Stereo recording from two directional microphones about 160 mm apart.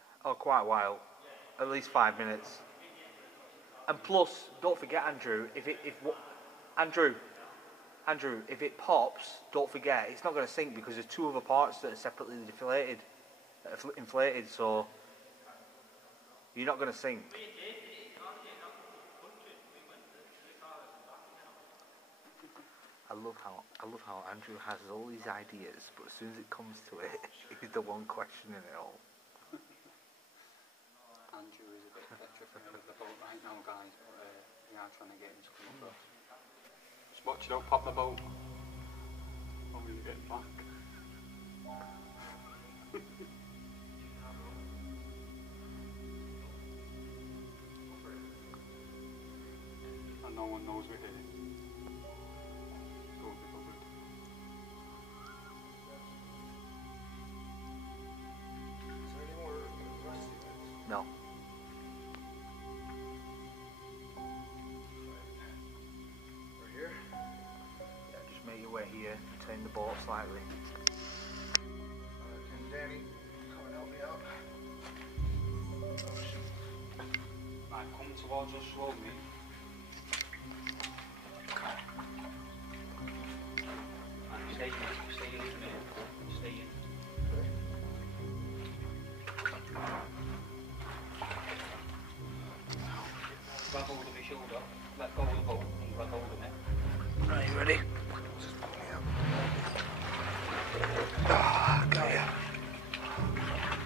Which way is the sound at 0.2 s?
15° right (ahead or behind).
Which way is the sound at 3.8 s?
15° right (ahead or behind).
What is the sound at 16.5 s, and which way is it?
A man's voice, 15° right (ahead or behind).